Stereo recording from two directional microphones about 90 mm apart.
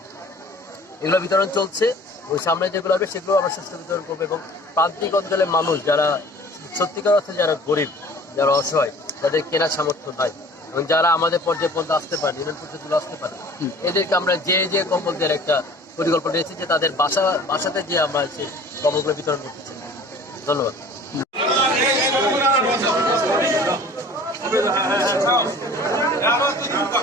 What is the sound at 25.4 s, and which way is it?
Chatter, 30° left (ahead or behind).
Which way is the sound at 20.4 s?
30° left (ahead or behind).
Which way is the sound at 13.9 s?
30° left (ahead or behind).